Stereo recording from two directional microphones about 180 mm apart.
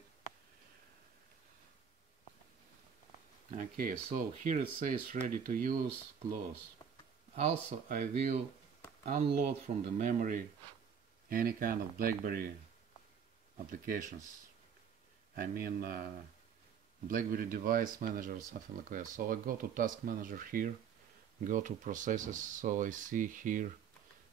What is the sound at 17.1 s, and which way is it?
Speech, 50° right (ahead or behind).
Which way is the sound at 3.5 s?
50° right (ahead or behind).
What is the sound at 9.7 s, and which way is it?
Speech, 35° right (ahead or behind).